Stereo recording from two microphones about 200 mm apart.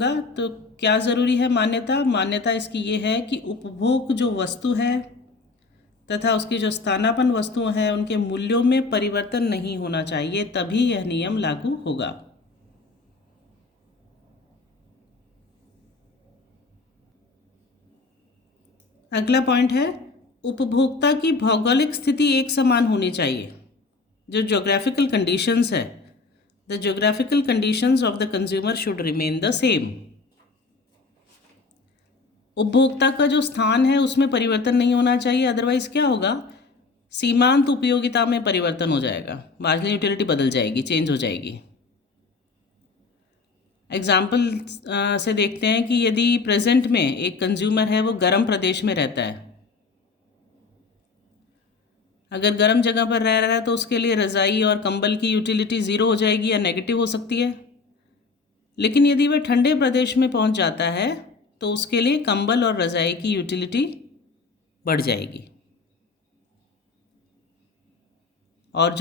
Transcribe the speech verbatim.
तो क्या ज़रूरी है मान्यता? मान्यता इसकी ये है कि उपभोग जो वस्तु है तथा उसकी जो स्थानापन्न वस्तुएं हैं उनके मूल्यों में परिवर्तन नहीं होना चाहिए, तभी यह नियम लागू होगा। अगला पॉइंट है उपभोक्ता की भौगोलिक स्थिति एक समान होनी चाहिए। जो ज्योग्राफिकल कंडीशंस है, the geographical conditions of the consumer should remain the same. उपभोक्ता का जो स्थान है उसमें परिवर्तन नहीं होना चाहिए, अदरवाइज क्या होगा, सीमांत उपयोगिता में परिवर्तन हो जाएगा, मार्जिनल यूटिलिटी बदल जाएगी, चेंज हो जाएगी। एग्जाम्पल से देखते हैं कि यदि प्रेजेंट में एक कंज्यूमर है वो गर्म प्रदेश में रहता है, अगर गर्म जगह पर रह रहा है तो उसके लिए रज़ाई और कंबल की यूटिलिटी ज़ीरो हो जाएगी या नेगेटिव हो सकती है। लेकिन यदि वह ठंडे प्रदेश में पहुंच जाता है तो उसके लिए कंबल और रज़ाई की यूटिलिटी बढ़ जाएगी। और जो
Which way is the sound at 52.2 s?
60° left (ahead or behind).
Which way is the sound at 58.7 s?
55° left (ahead or behind).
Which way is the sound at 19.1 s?
55° left (ahead or behind).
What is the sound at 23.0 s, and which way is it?
Speech, 60° left (ahead or behind).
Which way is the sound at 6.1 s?
60° left (ahead or behind).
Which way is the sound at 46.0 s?
60° left (ahead or behind).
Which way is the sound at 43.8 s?
60° left (ahead or behind).